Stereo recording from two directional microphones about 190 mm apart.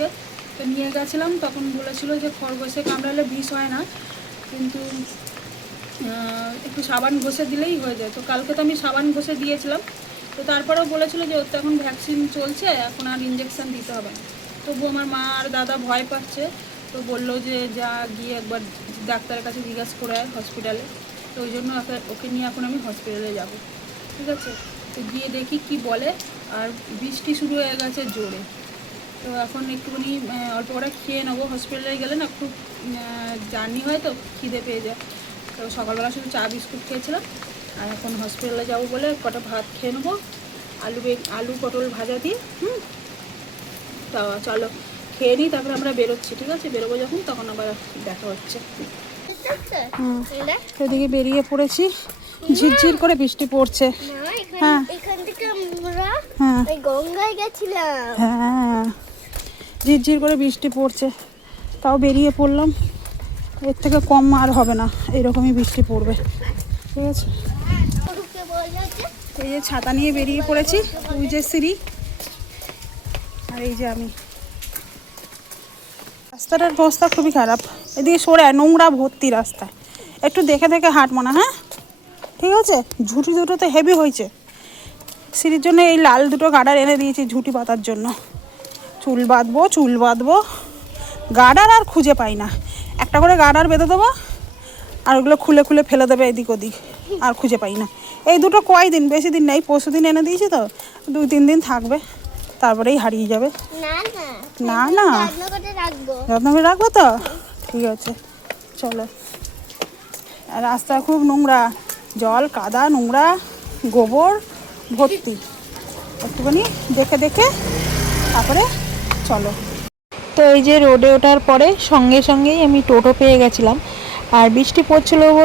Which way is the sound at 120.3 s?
25° right (ahead or behind).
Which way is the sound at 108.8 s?
20° left (ahead or behind).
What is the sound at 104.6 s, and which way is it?
Speech, 10° left (ahead or behind).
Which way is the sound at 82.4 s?
10° left (ahead or behind).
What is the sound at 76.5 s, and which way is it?
Speech, centre (ahead or behind).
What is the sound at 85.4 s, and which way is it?
Speech, centre (ahead or behind).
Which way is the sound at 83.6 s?
Centre (ahead or behind).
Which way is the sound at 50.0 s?
20° left (ahead or behind).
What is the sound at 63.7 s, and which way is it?
Speech, 20° left (ahead or behind).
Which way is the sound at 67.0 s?
15° left (ahead or behind).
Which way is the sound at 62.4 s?
25° left (ahead or behind).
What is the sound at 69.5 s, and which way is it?
Speech, 10° left (ahead or behind).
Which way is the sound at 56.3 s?
15° left (ahead or behind).